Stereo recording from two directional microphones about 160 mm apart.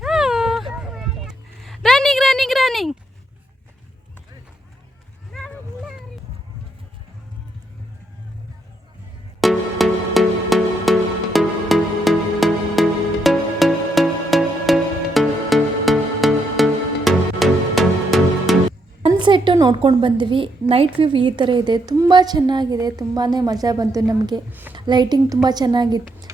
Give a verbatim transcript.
Oh. Running, running, running. Sunset ನೋಡ್ಕೊಂಡು ಬಂದ್ವಿ. Night view ಈ ಥರ ಇದೆ, ತುಂಬ ಚೆನ್ನಾಗಿದೆ, ತುಂಬಾ ಮಜಾ ಬಂತು ನಮಗೆ. ಲೈಟಿಂಗ್ ತುಂಬ ಚೆನ್ನಾಗಿತ್ತು.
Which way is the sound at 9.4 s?
Centre (ahead or behind).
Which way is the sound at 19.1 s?
30° right (ahead or behind).